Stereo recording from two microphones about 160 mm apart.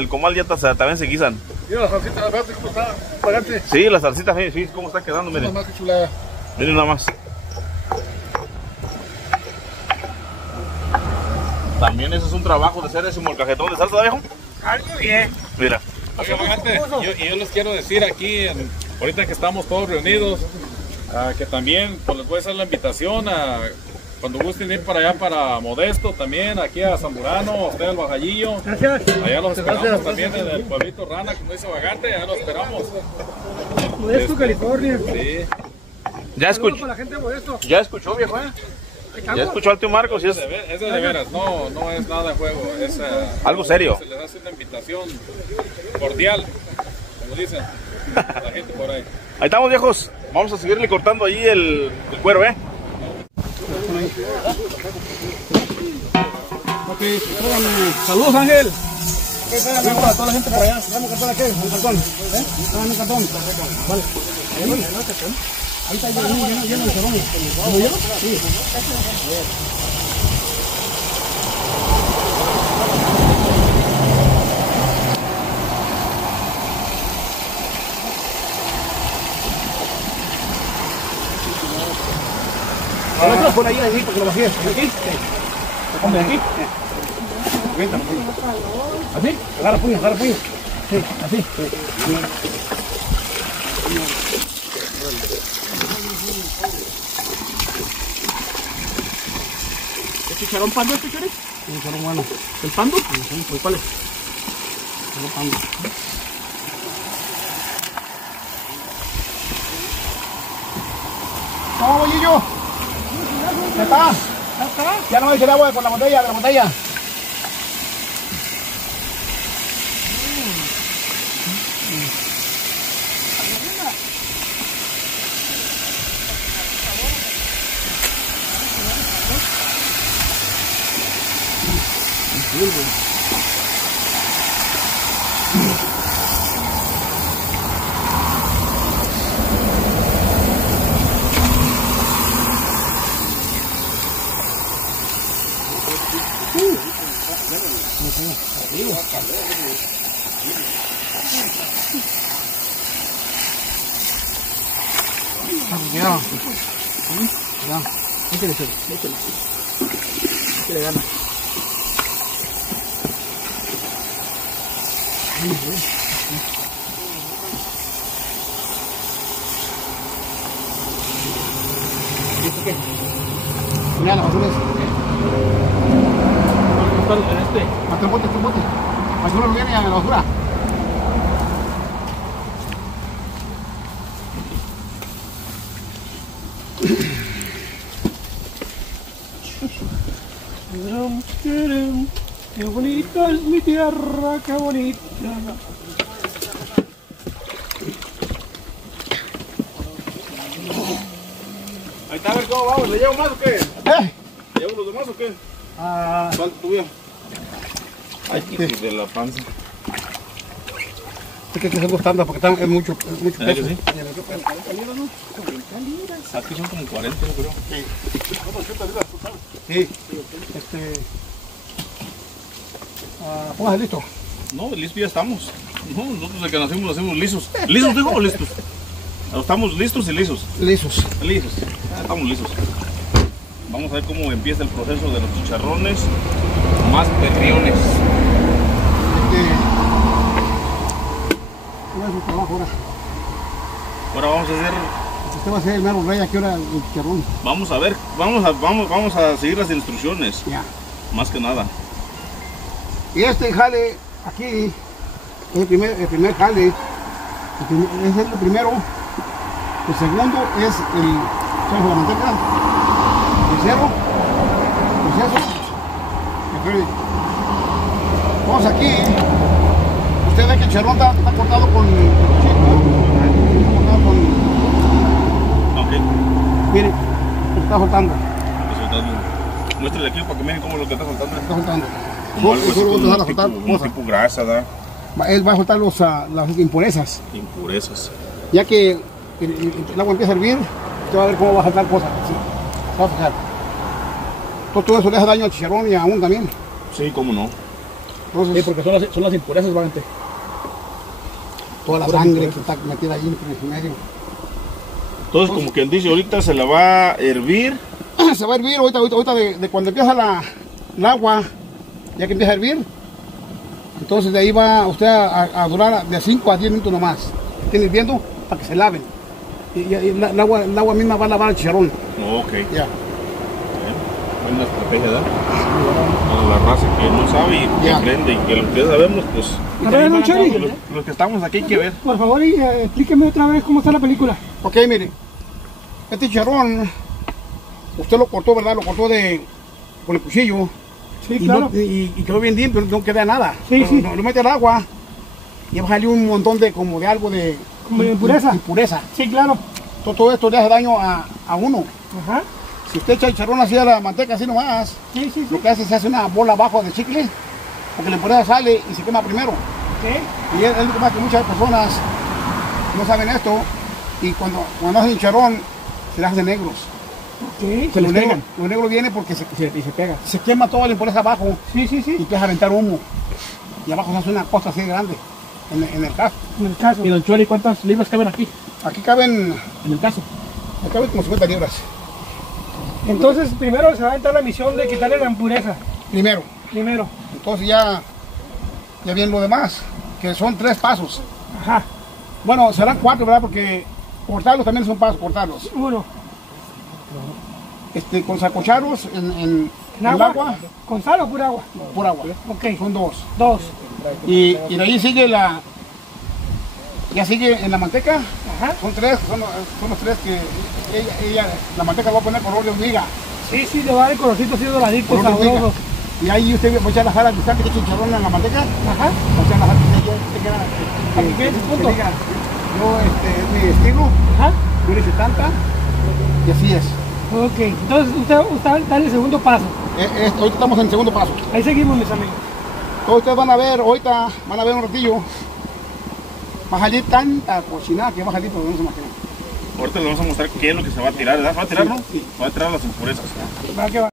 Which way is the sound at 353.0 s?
15° left (ahead or behind).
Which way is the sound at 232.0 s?
5° right (ahead or behind).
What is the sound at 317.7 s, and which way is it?
Speech, 20° left (ahead or behind).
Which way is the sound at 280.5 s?
10° left (ahead or behind).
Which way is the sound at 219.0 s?
15° left (ahead or behind).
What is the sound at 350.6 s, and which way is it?
Speech, 20° left (ahead or behind).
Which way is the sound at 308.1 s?
35° left (ahead or behind).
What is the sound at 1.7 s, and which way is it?
Speech, 5° left (ahead or behind).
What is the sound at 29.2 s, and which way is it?
Speech, 30° left (ahead or behind).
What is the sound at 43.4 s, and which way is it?
Speech, 10° right (ahead or behind).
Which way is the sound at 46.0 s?
30° left (ahead or behind).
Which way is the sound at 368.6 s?
20° left (ahead or behind).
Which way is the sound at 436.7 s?
25° left (ahead or behind).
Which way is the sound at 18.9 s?
40° left (ahead or behind).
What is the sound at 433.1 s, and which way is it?
Speech, 30° left (ahead or behind).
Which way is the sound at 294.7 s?
20° left (ahead or behind).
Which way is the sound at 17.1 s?
80° left.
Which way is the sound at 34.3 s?
10° right (ahead or behind).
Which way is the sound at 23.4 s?
30° left (ahead or behind).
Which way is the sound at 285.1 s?
70° left (ahead or behind).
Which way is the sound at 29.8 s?
15° left (ahead or behind).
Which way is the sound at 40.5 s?
40° left (ahead or behind).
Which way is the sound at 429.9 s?
30° left (ahead or behind).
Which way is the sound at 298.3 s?
20° left (ahead or behind).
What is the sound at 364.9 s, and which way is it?
Speech, 20° left (ahead or behind).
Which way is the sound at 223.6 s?
10° left (ahead or behind).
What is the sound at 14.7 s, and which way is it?
Speech, 15° left (ahead or behind).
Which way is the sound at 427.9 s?
5° right (ahead or behind).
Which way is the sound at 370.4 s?
25° left (ahead or behind).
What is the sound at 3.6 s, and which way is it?
Speech, 10° right (ahead or behind).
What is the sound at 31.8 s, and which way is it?
Speech, 35° left (ahead or behind).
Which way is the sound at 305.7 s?
10° right (ahead or behind).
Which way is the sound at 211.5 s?
5° left (ahead or behind).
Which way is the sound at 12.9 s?
5° right (ahead or behind).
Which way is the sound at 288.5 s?
35° left (ahead or behind).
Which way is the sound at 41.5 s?
30° left (ahead or behind).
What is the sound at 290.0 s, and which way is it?
Speech, 20° left (ahead or behind).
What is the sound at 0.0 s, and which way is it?
Speech, 10° right (ahead or behind).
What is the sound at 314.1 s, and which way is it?
Speech, 35° left (ahead or behind).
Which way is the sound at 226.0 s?
5° right (ahead or behind).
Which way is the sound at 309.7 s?
20° left (ahead or behind).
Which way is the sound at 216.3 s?
Centre (ahead or behind).